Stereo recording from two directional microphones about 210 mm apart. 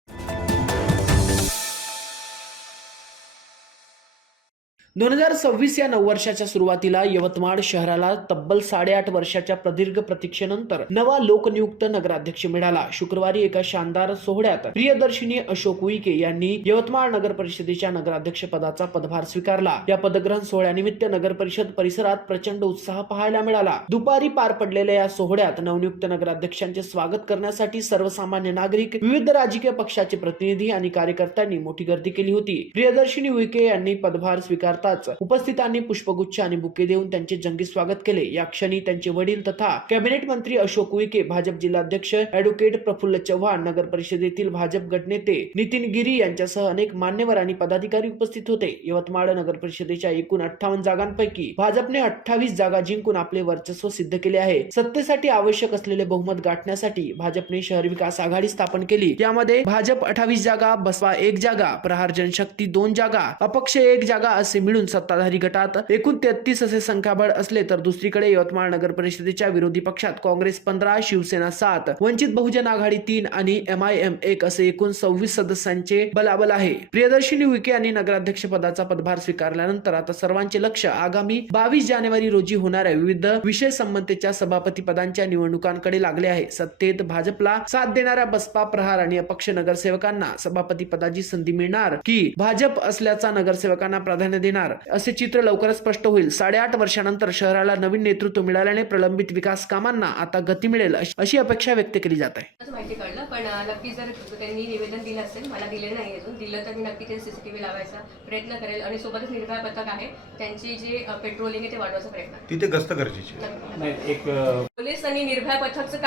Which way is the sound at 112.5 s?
5° right (ahead or behind).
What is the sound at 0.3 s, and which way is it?
Music, centre (ahead or behind).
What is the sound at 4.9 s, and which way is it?
Speech, 40° right (ahead or behind).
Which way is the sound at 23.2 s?
35° right (ahead or behind).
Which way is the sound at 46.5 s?
35° right (ahead or behind).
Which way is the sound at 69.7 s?
50° right (ahead or behind).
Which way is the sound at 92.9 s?
50° right (ahead or behind).